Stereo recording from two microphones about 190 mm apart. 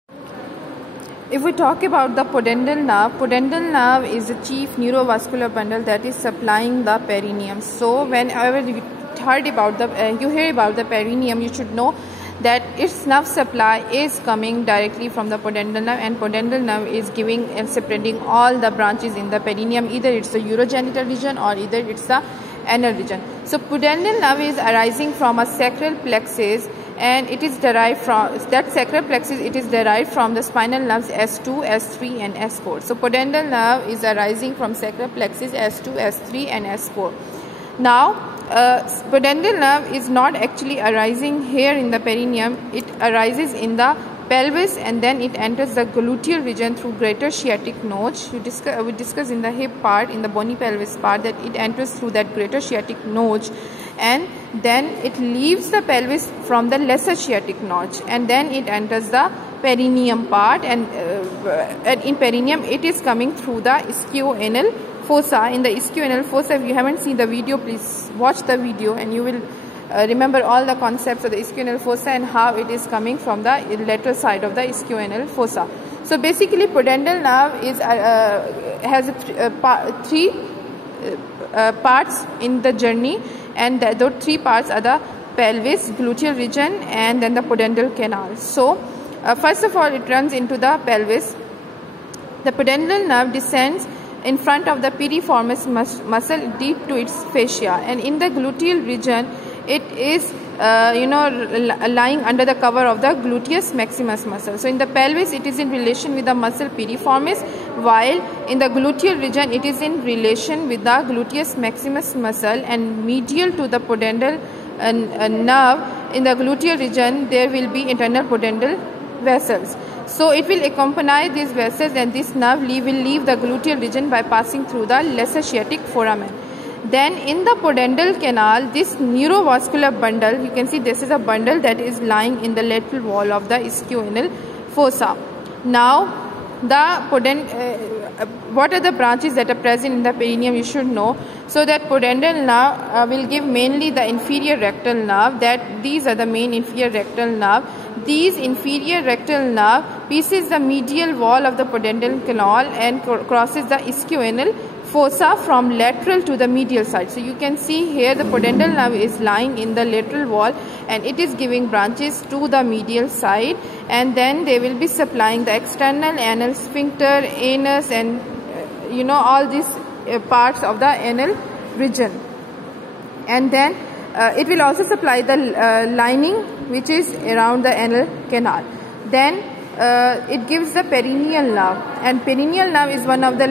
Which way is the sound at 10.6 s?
10° left (ahead or behind).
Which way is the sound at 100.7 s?
Centre (ahead or behind).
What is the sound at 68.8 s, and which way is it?
A woman's voice, 10° left (ahead or behind).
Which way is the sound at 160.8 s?
5° left (ahead or behind).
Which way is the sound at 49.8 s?
10° left (ahead or behind).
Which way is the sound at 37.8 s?
Centre (ahead or behind).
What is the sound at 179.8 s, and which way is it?
A woman's voice, 15° left (ahead or behind).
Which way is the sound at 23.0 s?
Centre (ahead or behind).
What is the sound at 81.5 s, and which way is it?
A woman's voice, centre (ahead or behind).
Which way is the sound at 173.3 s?
10° left (ahead or behind).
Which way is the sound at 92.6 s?
Centre (ahead or behind).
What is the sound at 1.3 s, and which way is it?
A woman's voice, 5° left (ahead or behind).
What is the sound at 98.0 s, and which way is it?
A woman's voice, 30° right (ahead or behind).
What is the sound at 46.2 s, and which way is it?
A woman's voice, centre (ahead or behind).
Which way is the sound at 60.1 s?
Centre (ahead or behind).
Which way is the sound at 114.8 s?
Centre (ahead or behind).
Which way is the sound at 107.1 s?
5° left (ahead or behind).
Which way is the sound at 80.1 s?
Centre (ahead or behind).